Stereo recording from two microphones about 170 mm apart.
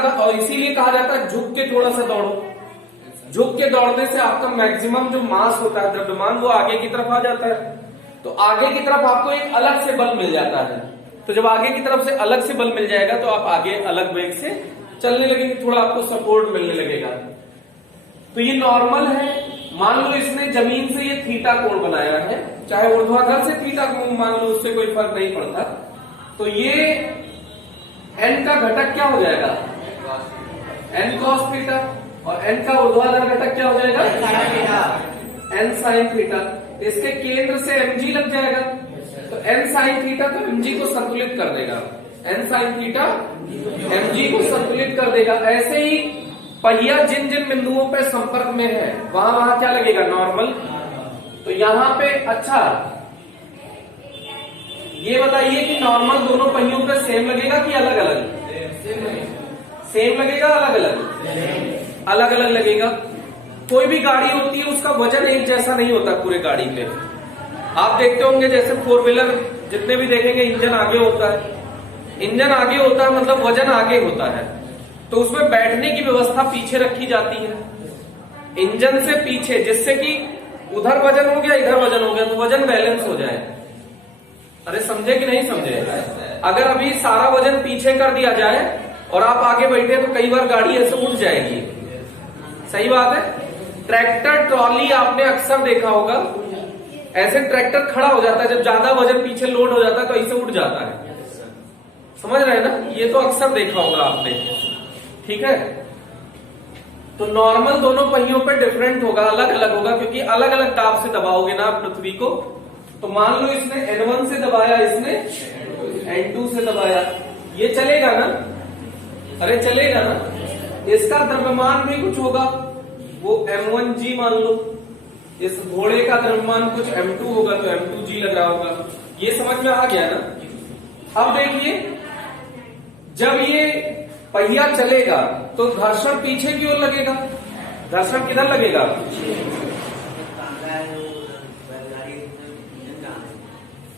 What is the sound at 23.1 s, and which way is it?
A man's voice, 30° left (ahead or behind).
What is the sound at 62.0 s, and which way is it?
Speech, 15° left (ahead or behind).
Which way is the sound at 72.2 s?
Centre (ahead or behind).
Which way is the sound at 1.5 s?
20° left (ahead or behind).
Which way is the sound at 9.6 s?
35° left (ahead or behind).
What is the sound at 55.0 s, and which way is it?
A man's voice, centre (ahead or behind).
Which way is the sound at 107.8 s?
20° left (ahead or behind).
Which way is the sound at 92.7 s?
5° right (ahead or behind).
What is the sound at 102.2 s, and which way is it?
A woman's voice, centre (ahead or behind).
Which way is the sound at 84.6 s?
5° right (ahead or behind).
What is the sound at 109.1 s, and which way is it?
A woman's voice, centre (ahead or behind).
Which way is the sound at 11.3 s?
15° left (ahead or behind).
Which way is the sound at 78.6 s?
Centre (ahead or behind).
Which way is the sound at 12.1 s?
Centre (ahead or behind).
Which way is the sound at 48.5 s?
25° left (ahead or behind).